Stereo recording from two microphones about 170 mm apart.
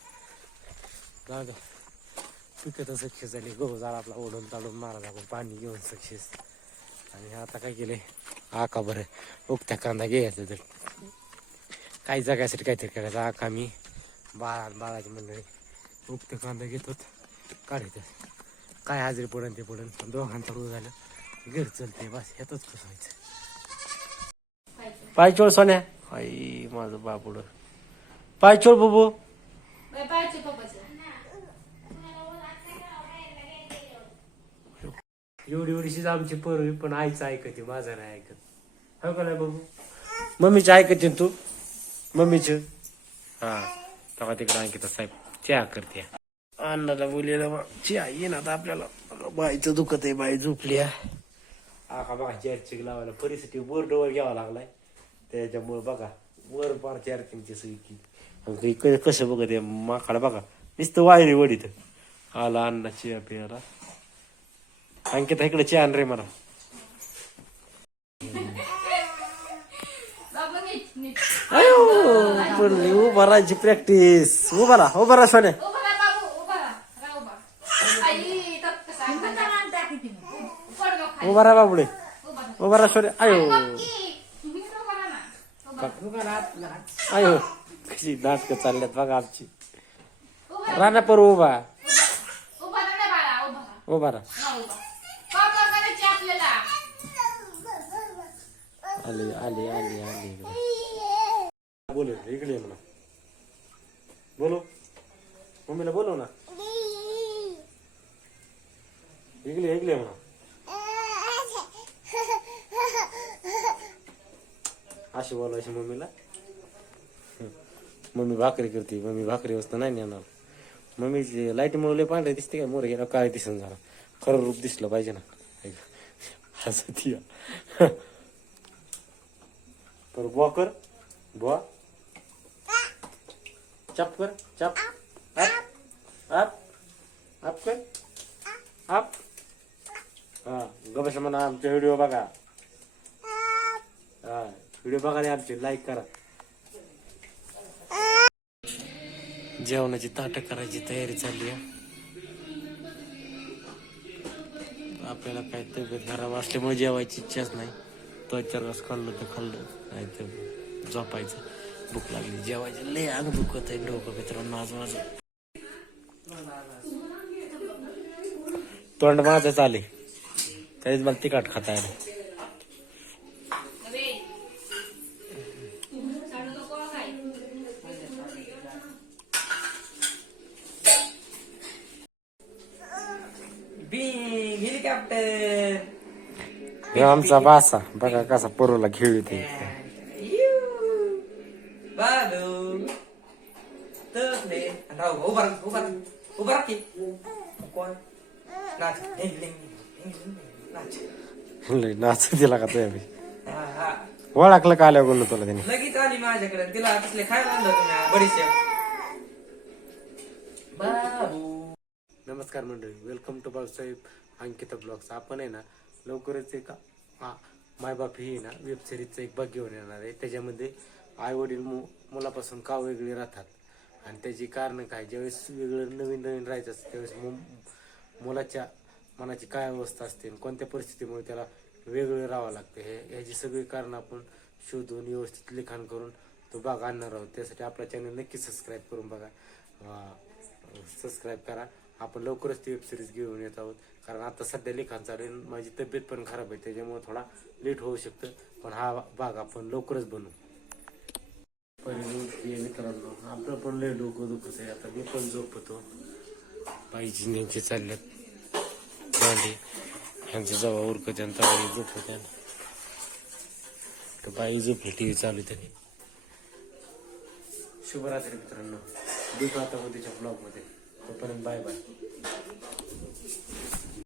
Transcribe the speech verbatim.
जागा पिकं तर सक्सेस झाली. गहू झाला आपला ओढून ताडून मारा आपण पाणी घेऊन सक्सेस. आणि आता काय केले आका बरं उगत्या कांदा घ्यायचा तर काही जगायसाठी काहीतरी करायचं. आका मी बाळा बाळाची मंडळी उगत्या कांदा घेतो काढायचं. काय हाजरी पडन ते पडन पण दोघांचं रोज झालं घर चलते बस ह्यातच कसं व्हायचं. पाय चोळ सोन्या आई माझं बापुड पाय चोळ बाबू एवढी एवढीशीच आमची परवी पण आईचं ऐकते माझं नाही ऐकत. हो का नाही बाबू मम्मीचं ऐकते तू मम्मीचं. हा तेव्हा तिकडे अंकिता साहेब चहा करते. अण्णाला बोललेलं चहा येईन आता आपल्याला. बाईचं दुखत आहे बाई झोपली. आका बघा चार्जिंग लावायला परिस्थिती बोर्डवर घ्यावा लागलाय त्याच्यामुळे बघा वर पार चार्जिंगची सोय केली. कसं बघत माकडा बघा नुसतं वायरी वडीत आला अण्णा चहा पियाला. अंकिता इकडे चहा आण रे मला. पडली उभा राहायची प्रॅक्टिस. उभा राहा उभा राहा सोन्या. उभा राहा बाबुडे उभा राहा सोन्या. आयो आयो कशी नाटकं चालल्यात बघा आमची. राणा पर उभा उभा राहा. आली आली आली आली बोलो इकडे म्हणा बोलो मम्मीला बोलव ना इकडे इकडे म्हणा. अशी बोलायची मम्मीला. मम्मी भाकरी करते मम्मी भाकरी वस्तू नाही नेणार. मम्मीची लाईट मुळे पांढरे दिसते काय मोर गेला काय दिसून झाला. खरं रूप दिसलं पाहिजे ना. हसती तर बुवा कर बुवा चप कर चप आप आप आप कर आप. हा गबस म्हणा आमचे व्हिडिओ बघा. हा व्हिडिओ बघा आणि आमचे लाईक करा. जेवणाची ताट करायची तयारी चालली आहे. आपल्याला काय तब्येत खराब असल्यामुळे जेवायची इच्छाच नाही. तो चार वाजता खाल्लं तर खाल्लं नाही तर झोपायचं. भूक लागली जेवायचं लय अंग दुखत आहे डोकं मित्रांनो आज माझं. तोंड माझं चाले तरीच मला तिखट खाता येईल. आमचा बासा बघा कसा पोरूला खेळते. नाच दिला का तुम्ही ओळखलं का आल्या बोललो तुला त्याने लगेच आली माझ्याकडे. तिला तसले खायला आणलं तुम्ही बडीशेप. नमस्कार मंडळी welcome to Balasaheb Ankita blogs. आपण आहे ना लवकरच एक मायबाप ही ना वेब सिरीजचा एक भाग घेऊन येणार आहे. त्याच्यामध्ये आई वडील मु मुलापासून का वेगळे राहतात आणि त्याची कारण काय. ज्यावेळेस वेगळं नवीन नवीन राहायचं असतं त्यावेळेस मु मुलाच्या मनाची काय अवस्था असते कोणत्या परिस्थितीमुळे त्याला वेगळं राहावं लागतं हे ह्याची सगळी कारण आपण शोधून व्यवस्थित लिखाण करून तो भाग आणणार आहोत. त्यासाठी आपला चॅनल नक्की सबस्क्राईब करून बघा. सबस्क्राईब करा. आपण लवकरच ती वेब सिरीज घेऊन येत आहोत कारण आता सध्या लिखाण चालू आहे. माझी तब्येत पण खराब आहे त्याच्यामुळे थोडा लेट होऊ शकतं पण हा भाग आपण लवकरच बनवू. मित्रांनो आपलं पण लय डोकं दुखत आहे. आता मी पण झोपतो. पाहिजे नेमके चालल्यात भांडी ह्यांचं जवळ उरकत त्यांचा झोपत तर बाई झोपली टी व्ही चालू त्याने. शुभरात्री मित्रांनो. भेटू आता उद्याच्या ब्लॉग मध्ये. तोपर्यंत बाय बाय.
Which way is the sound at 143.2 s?
10° right (ahead or behind).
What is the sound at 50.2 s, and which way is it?
Speech, 10° right (ahead or behind).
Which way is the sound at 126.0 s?
5° right (ahead or behind).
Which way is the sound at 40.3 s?
20° right (ahead or behind).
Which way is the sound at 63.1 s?
15° left (ahead or behind).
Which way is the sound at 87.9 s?
10° left (ahead or behind).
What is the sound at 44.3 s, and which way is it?
Speech, 10° right (ahead or behind).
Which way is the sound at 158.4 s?
30° left (ahead or behind).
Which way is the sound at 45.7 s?
10° right (ahead or behind).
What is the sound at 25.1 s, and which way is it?
Speech, 10° right (ahead or behind).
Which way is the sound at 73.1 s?
20° left (ahead or behind).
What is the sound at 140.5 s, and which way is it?
A man's voice, centre (ahead or behind).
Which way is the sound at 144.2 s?
Centre (ahead or behind).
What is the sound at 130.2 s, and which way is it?
Speech, 10° right (ahead or behind).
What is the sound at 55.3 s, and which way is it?
Speech, 10° left (ahead or behind).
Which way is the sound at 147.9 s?
10° right (ahead or behind).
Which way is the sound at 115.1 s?
Centre (ahead or behind).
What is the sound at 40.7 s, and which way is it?
A man's voice, 5° right (ahead or behind).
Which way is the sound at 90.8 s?
5° left (ahead or behind).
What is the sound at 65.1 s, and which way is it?
Speech, 10° right (ahead or behind).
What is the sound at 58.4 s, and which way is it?
Speech, 25° right (ahead or behind).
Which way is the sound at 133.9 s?
5° right (ahead or behind).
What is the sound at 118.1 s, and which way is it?
A man's voice, 5° right (ahead or behind).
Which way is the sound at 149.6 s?
Centre (ahead or behind).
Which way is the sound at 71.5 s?
20° left (ahead or behind).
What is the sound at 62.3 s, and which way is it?
Speech, centre (ahead or behind).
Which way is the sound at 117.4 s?
50° right (ahead or behind).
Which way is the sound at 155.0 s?
Centre (ahead or behind).